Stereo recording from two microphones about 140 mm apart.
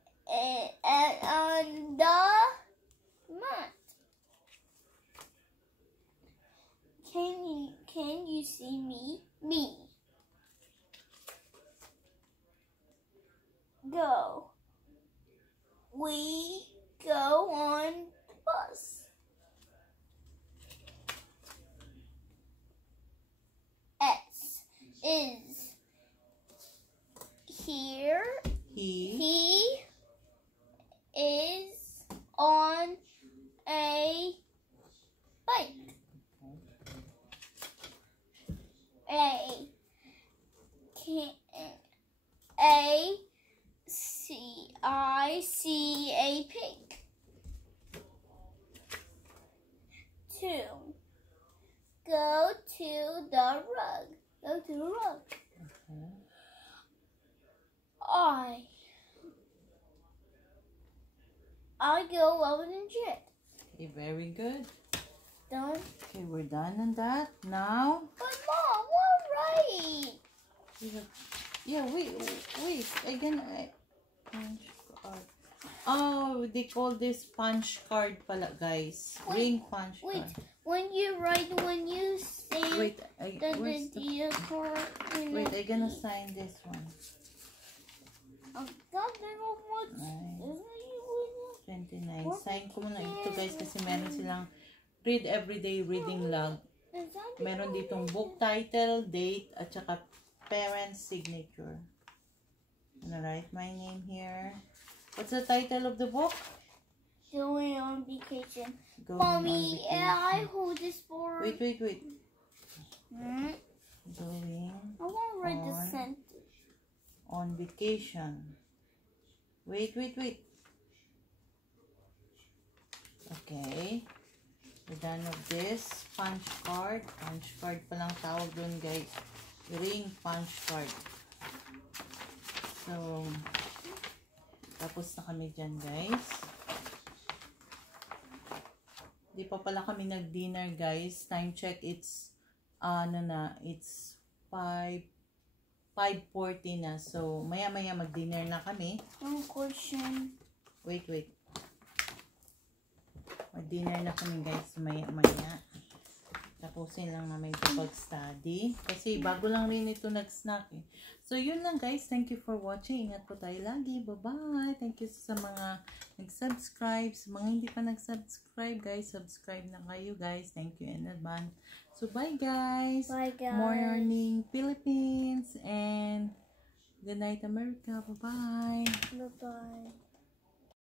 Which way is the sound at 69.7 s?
15° right (ahead or behind).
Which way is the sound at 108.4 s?
Centre (ahead or behind).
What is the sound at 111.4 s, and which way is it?
Speech, 25° left (ahead or behind).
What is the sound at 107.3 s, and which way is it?
A child's voice, 15° right (ahead or behind).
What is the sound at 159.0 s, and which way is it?
Speech, 30° left (ahead or behind).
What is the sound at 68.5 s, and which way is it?
Children playing, 15° right (ahead or behind).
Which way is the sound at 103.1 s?
25° left (ahead or behind).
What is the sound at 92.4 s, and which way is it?
Speech, 25° left (ahead or behind).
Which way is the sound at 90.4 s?
15° right (ahead or behind).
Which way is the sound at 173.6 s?
20° left (ahead or behind).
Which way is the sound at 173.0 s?
10° right (ahead or behind).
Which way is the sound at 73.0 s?
30° left (ahead or behind).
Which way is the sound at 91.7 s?
25° left (ahead or behind).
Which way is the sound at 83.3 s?
5° right (ahead or behind).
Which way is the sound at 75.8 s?
30° left (ahead or behind).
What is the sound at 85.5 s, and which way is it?
Speech, 25° left (ahead or behind).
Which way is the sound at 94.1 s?
35° left (ahead or behind).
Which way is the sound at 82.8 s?
20° left (ahead or behind).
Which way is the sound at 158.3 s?
30° left (ahead or behind).